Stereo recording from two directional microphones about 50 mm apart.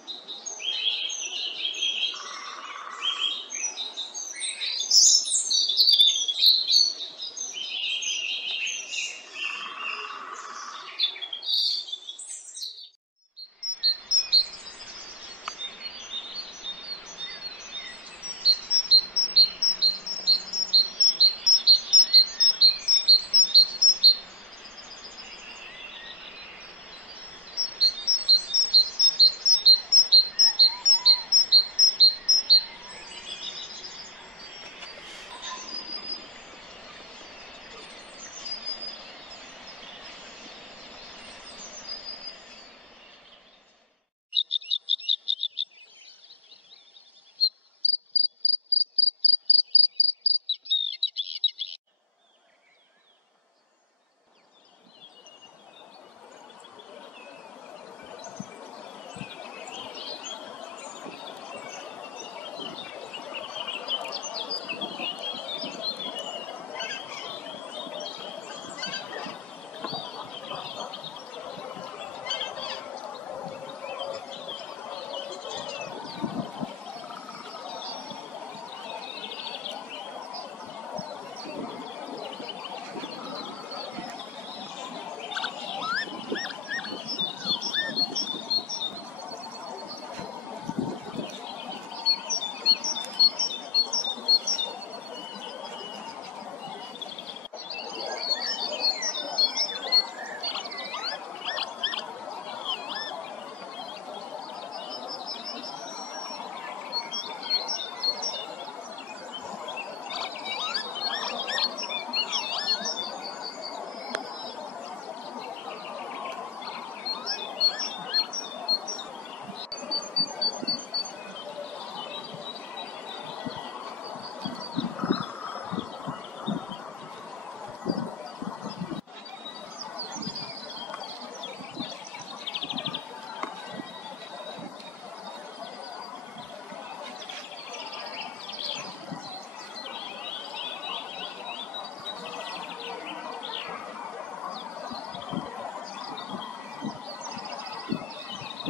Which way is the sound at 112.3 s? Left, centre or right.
Centre.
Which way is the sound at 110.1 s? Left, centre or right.
Centre.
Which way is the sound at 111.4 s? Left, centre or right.
Centre.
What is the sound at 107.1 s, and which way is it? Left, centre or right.
Bird, left.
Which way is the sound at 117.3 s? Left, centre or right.
Centre.